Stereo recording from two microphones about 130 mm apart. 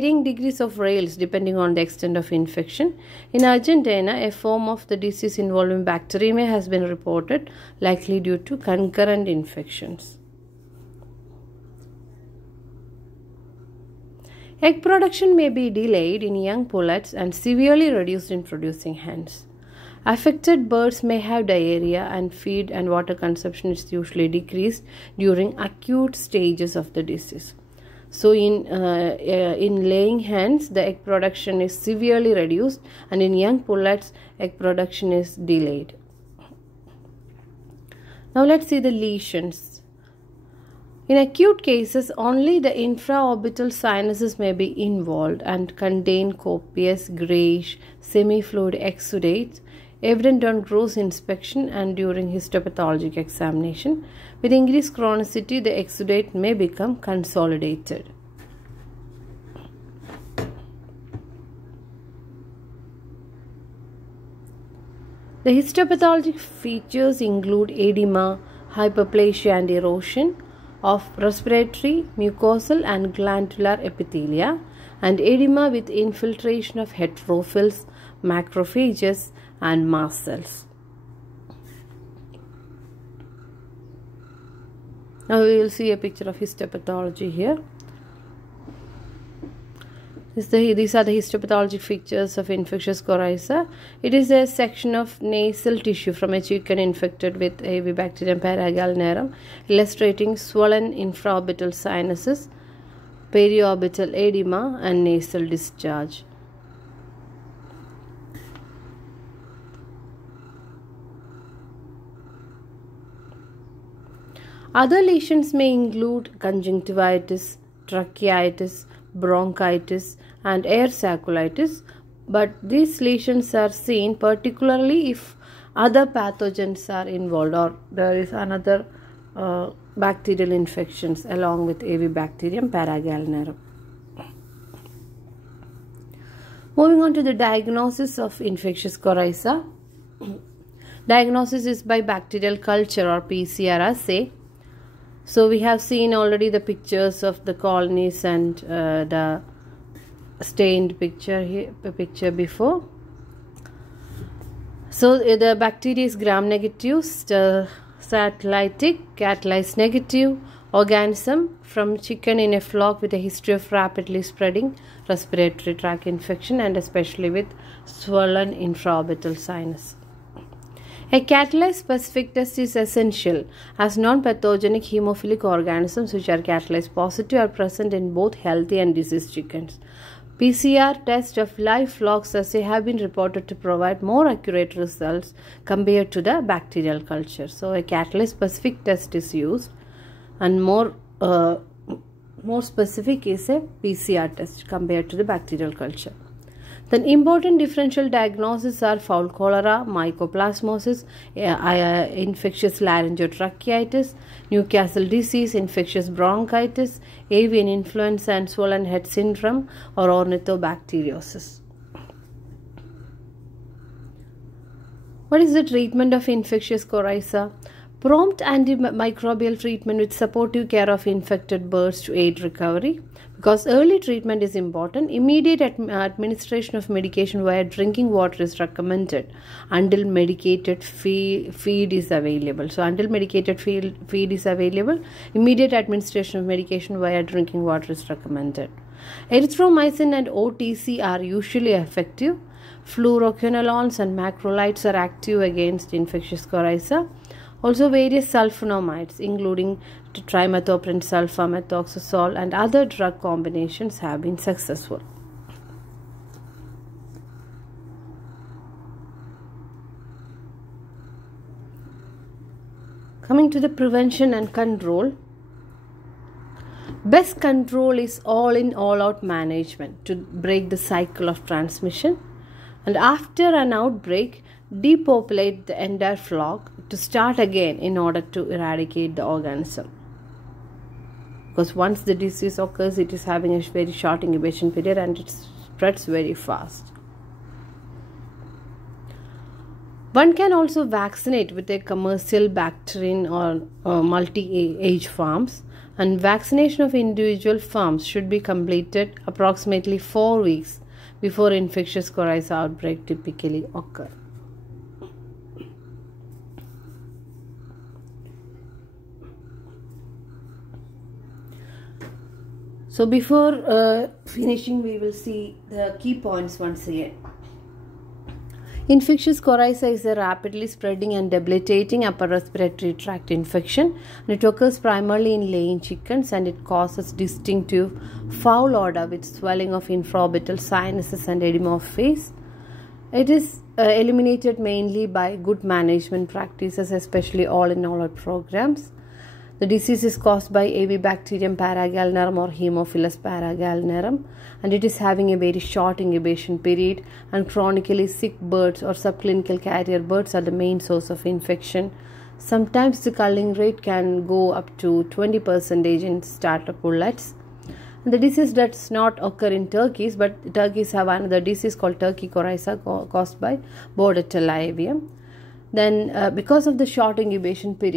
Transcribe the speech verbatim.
varying degrees of rales depending on the extent of infection. In Argentina, a form of the disease involving bacteremia has been reported, likely due to concurrent infections. Egg production may be delayed in young pullets and severely reduced in producing hens. Affected birds may have diarrhea, and feed and water consumption is usually decreased during acute stages of the disease. So in, uh, uh, in laying hens, the egg production is severely reduced, and in young pullets, egg production is delayed. Now let's see the lesions. In acute cases, only the infraorbital sinuses may be involved and contain copious grayish semi-fluid exudates, evident on gross inspection and during histopathologic examination. With increased chronicity, the exudate may become consolidated. The histopathologic features include edema, hyperplasia and erosion of respiratory, mucosal and glandular epithelia, and edema with infiltration of heterophils, macrophages and mast cells. Now we will see a picture of histopathology here. This the, these are the histopathologic features of infectious coryza. It is a section of nasal tissue from a chicken infected with Avibacterium paragallinarum, illustrating swollen infraorbital sinuses, periorbital edema and nasal discharge. Other lesions may include conjunctivitis, tracheitis, bronchitis and air saculitis, but these lesions are seen particularly if other pathogens are involved or there is another uh, bacterial infections along with Avibacterium paragallinarum. Moving on to the diagnosis of infectious coryza. Diagnosis is by bacterial culture or P C R assay. So we have seen already the pictures of the colonies and uh, the stained picture here, picture before. So uh, the bacteria is gram-negative, uh, satellitic, catalyzed negative organism from chicken in a flock with a history of rapidly spreading respiratory tract infection and especially with swollen infraorbital sinus. A catalyzed specific test is essential as non-pathogenic hemophilic organisms which are catalyzed positive are present in both healthy and diseased chickens. P C R tests of live flocks assay have been reported to provide more accurate results compared to the bacterial culture. So a catalyzed specific test is used, and more uh, more specific is a P C R test compared to the bacterial culture. Then important differential diagnoses are fowl cholera, mycoplasmosis, uh, infectious laryngotracheitis, Newcastle disease, infectious bronchitis, avian influenza and swollen head syndrome, or ornithobacteriosis. What is the treatment of infectious coryza? Prompt antimicrobial treatment with supportive care of infected birds to aid recovery. Because early treatment is important, immediate ad administration of medication via drinking water is recommended until medicated feed, feed is available. So until medicated feed, feed is available, immediate administration of medication via drinking water is recommended. Erythromycin and O T C are usually effective. Fluoroquinolones and macrolides are active against infectious coryza. Also various sulfonamides including trimethoprim sulfa, methoxazole and other drug combinations have been successful. Coming to the prevention and control. Best control is all-in, all-out management to break the cycle of transmission. And after an outbreak, depopulate the entire flock to start again in order to eradicate the organism. Because once the disease occurs, it is having a very short incubation period and it spreads very fast. One can also vaccinate with a commercial bacterian or uh, multi-age farms, and vaccination of individual farms should be completed approximately four weeks before infectious coryza outbreak typically occur. So before uh, finishing, we will see the key points once again. Infectious coryza is a rapidly spreading and debilitating upper respiratory tract infection, and it occurs primarily in laying chickens, and it causes distinctive foul odor with swelling of infraorbital sinuses and edema of face. It is uh, eliminated mainly by good management practices, especially all-in all-out programs. The disease is caused by Avibacterium paragallinarum or Haemophilus paragallinarum, and it is having a very short incubation period, and chronically sick birds or subclinical carrier birds are the main source of infection. Sometimes the culling rate can go up to twenty percent in starter pullets. The disease does not occur in turkeys, but turkeys have another disease called turkey coryza caused by Bordetella avium. Then uh, because of the short incubation period,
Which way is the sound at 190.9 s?
20° right (ahead or behind).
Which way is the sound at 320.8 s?
5° left (ahead or behind).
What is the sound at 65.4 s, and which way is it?
A woman's voice, 5° right (ahead or behind).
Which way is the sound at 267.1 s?
Centre (ahead or behind).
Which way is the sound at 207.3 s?
10° right (ahead or behind).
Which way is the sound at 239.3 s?
Centre (ahead or behind).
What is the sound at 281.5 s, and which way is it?
A woman's voice, 10° right (ahead or behind).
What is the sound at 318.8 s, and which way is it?
Speech, 35° left (ahead or behind).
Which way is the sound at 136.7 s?
15° right (ahead or behind).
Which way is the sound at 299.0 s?
5° right (ahead or behind).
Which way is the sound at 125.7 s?
15° right (ahead or behind).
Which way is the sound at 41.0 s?
5° right (ahead or behind).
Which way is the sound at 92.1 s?
Centre (ahead or behind).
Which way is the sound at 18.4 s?
15° right (ahead or behind).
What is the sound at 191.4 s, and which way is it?
A woman's voice, 30° right (ahead or behind).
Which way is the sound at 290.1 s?
5° right (ahead or behind).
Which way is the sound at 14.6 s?
5° right (ahead or behind).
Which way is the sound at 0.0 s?
Centre (ahead or behind).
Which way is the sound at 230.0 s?
5° right (ahead or behind).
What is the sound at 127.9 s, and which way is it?
A woman's voice, 25° right (ahead or behind).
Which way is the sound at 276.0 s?
5° right (ahead or behind).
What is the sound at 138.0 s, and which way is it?
A woman's voice, 15° right (ahead or behind).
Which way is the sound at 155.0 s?
5° right (ahead or behind).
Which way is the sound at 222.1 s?
10° right (ahead or behind).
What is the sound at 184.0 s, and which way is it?
A woman's voice, centre (ahead or behind).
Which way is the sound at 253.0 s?
10° right (ahead or behind).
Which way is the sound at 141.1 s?
10° right (ahead or behind).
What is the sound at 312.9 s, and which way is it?
A woman's voice, 10° right (ahead or behind).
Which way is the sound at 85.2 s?
10° right (ahead or behind).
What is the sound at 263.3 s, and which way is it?
Speech, 10° right (ahead or behind).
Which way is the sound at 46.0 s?
5° right (ahead or behind).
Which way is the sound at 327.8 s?
15° left (ahead or behind).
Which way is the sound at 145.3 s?
10° right (ahead or behind).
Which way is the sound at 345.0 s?
15° left (ahead or behind).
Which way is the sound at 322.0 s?
5° left (ahead or behind).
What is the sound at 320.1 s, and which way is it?
A woman's voice, 10° right (ahead or behind).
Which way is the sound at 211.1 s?
20° right (ahead or behind).